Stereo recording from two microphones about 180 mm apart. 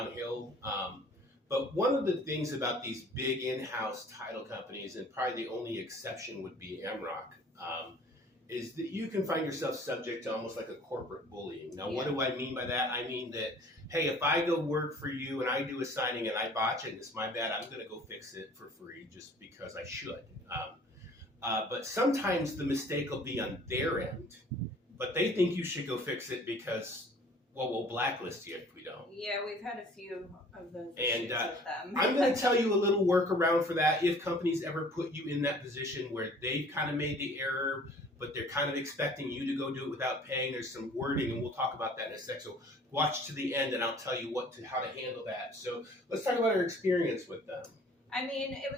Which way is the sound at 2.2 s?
15° right (ahead or behind).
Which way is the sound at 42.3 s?
20° right (ahead or behind).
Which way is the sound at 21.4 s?
15° right (ahead or behind).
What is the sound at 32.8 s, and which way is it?
Speech, 15° right (ahead or behind).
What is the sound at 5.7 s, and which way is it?
Speech, 15° right (ahead or behind).